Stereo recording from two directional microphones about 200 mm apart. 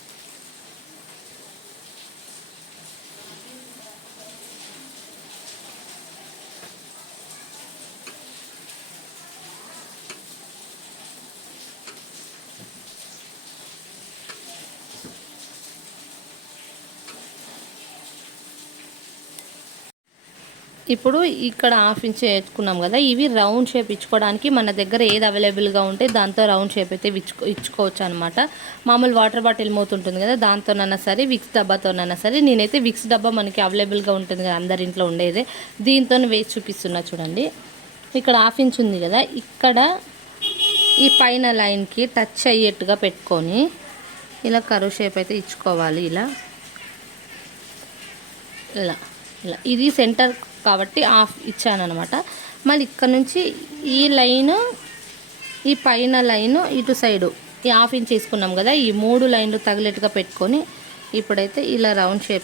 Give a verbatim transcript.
ఇప్పుడు ఇక్కడ half inch వేసుకున్నాం కదా, ఇవి రౌండ్ షేప్ ఇచ్చుకోవడానికి మన దగ్గర ఏది అవైలబుల్గా ఉంటే దాంతో రౌండ్ షేప్ అయితే ఇచ్చుకో ఇచ్చుకోవచ్చు అనమాట. మామూలు వాటర్ బాటిల్ మూత ఉంటుంది కదా, దాంతోనన్నా సరే విక్స్ డబ్బాతోనన్నా సరే, నేనైతే విక్స్ డబ్బా మనకి అవైలబుల్గా ఉంటుంది కదా అందరి ఇంట్లో ఉండేదే, దీంతో వేసి చూపిస్తున్నా చూడండి. ఇక్కడ హాఫ్ ఇంచ్ ఉంది కదా, ఇక్కడ ఈ పైన లైన్కి టచ్ అయ్యేట్టుగా పెట్టుకొని ఇలా కర్వ్ షేప్ అయితే ఇచ్చుకోవాలి. ఇలా ఇలా ఇలా ఇది సెంటర్ కాబట్టి హాఫ్ ఇచ్చాను అనమాట. మళ్ళీ ఇక్కడ నుంచి ఈ లైన్, ఈ పైన లైన్, ఇటు సైడు ఈ హాఫ్ ఇంచ్ తీసుకున్నాం కదా, ఈ మూడు లైన్లు తగిలేట్టుగా పెట్టుకొని ఇప్పుడైతే ఇలా రౌండ్ షేప్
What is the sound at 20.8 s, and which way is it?
A woman's voice, 40° right (ahead or behind).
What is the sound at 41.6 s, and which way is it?
A woman's voice, 40° right (ahead or behind).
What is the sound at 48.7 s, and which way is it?
A woman's voice, 40° right (ahead or behind).